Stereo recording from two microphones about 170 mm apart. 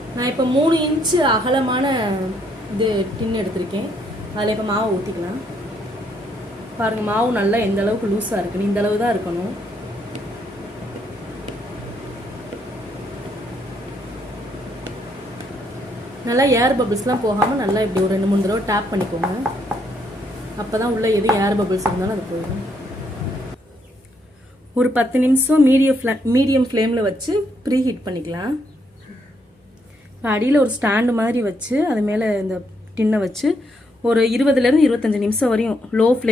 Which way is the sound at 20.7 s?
20° right (ahead or behind).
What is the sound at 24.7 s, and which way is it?
A woman's voice, 10° right (ahead or behind).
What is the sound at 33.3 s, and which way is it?
A woman's voice, centre (ahead or behind).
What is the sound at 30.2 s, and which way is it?
A woman's voice, 10° right (ahead or behind).